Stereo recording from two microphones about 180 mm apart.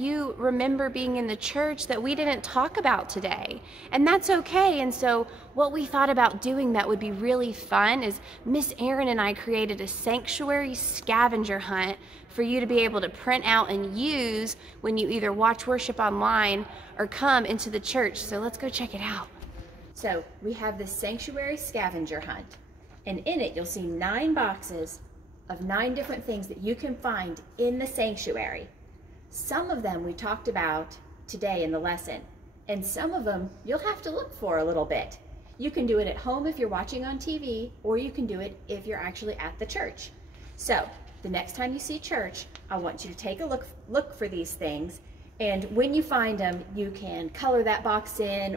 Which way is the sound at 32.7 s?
20° right (ahead or behind).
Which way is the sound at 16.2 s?
5° right (ahead or behind).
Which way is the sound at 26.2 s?
20° right (ahead or behind).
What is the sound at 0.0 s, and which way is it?
Speech, 5° right (ahead or behind).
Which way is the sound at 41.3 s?
15° right (ahead or behind).